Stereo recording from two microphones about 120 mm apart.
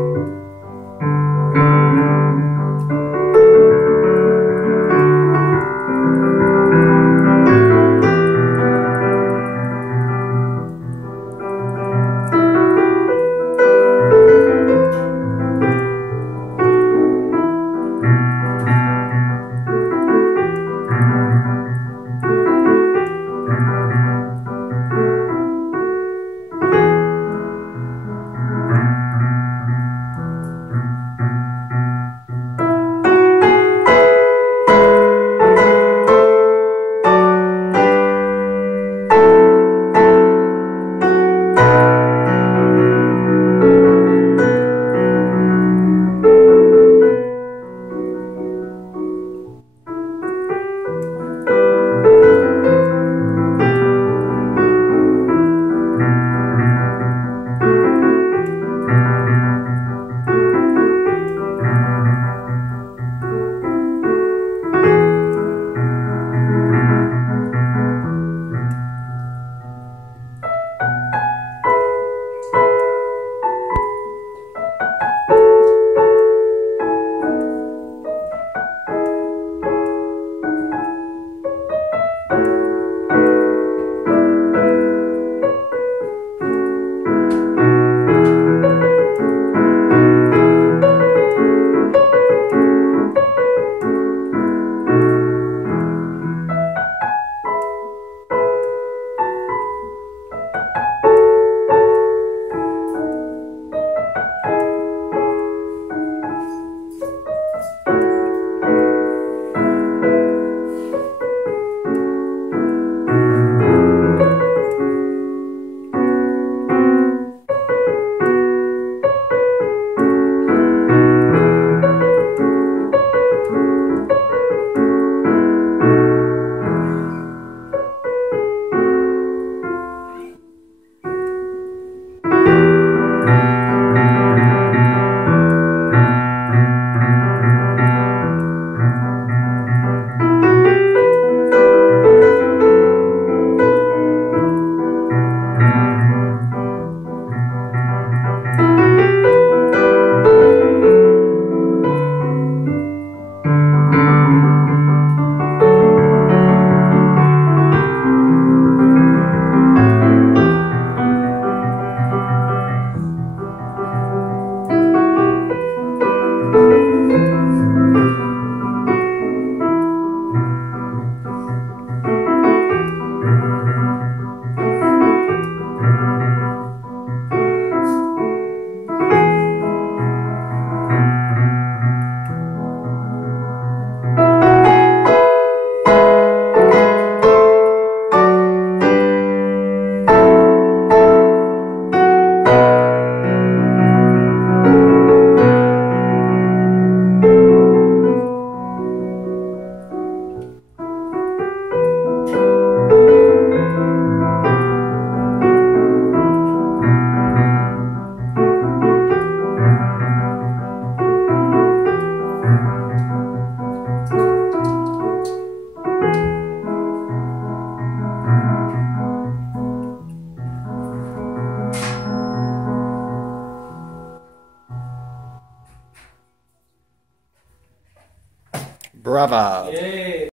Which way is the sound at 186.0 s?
10° left (ahead or behind).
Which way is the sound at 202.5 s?
10° right (ahead or behind).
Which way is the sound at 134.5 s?
Centre (ahead or behind).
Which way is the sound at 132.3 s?
Centre (ahead or behind).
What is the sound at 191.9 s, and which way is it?
Piano, 10° left (ahead or behind).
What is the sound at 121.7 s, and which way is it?
Piano, centre (ahead or behind).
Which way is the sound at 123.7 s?
Centre (ahead or behind).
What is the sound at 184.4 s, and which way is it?
Music, 5° left (ahead or behind).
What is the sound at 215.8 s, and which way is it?
Music, 10° right (ahead or behind).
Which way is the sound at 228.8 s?
15° right (ahead or behind).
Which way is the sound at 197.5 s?
5° left (ahead or behind).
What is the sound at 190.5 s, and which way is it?
Music, 10° right (ahead or behind).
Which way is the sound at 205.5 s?
15° right (ahead or behind).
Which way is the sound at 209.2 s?
20° left (ahead or behind).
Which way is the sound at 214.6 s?
5° left (ahead or behind).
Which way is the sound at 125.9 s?
10° left (ahead or behind).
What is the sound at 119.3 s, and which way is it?
Keyboard, 5° left (ahead or behind).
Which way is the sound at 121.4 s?
25° left (ahead or behind).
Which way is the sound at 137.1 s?
5° left (ahead or behind).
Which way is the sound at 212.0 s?
10° left (ahead or behind).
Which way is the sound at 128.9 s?
15° right (ahead or behind).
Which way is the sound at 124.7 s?
10° left (ahead or behind).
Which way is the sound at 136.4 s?
5° left (ahead or behind).